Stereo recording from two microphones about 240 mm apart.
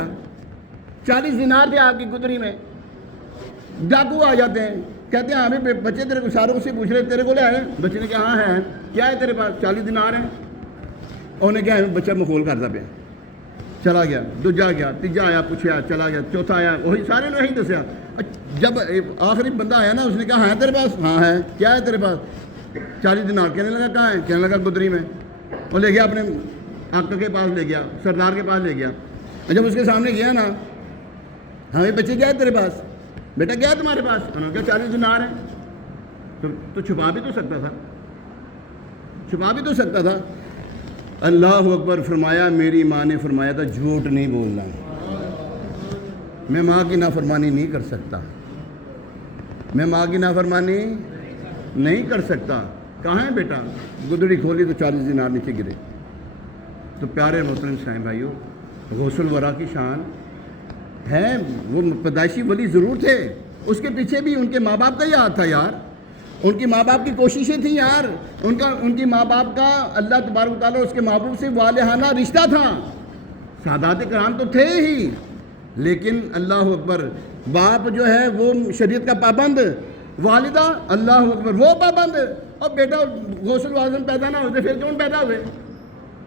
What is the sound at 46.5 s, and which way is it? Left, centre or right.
A man's voice, right.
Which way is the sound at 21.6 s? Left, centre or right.
Right.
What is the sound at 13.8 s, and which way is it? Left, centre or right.
A man's voice, right.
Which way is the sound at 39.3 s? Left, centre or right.
Right.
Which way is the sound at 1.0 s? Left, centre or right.
Right.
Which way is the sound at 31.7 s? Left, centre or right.
Right.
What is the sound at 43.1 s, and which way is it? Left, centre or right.
A man's voice, right.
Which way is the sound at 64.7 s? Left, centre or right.
Right.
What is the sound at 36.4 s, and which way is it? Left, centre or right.
A man's voice, right.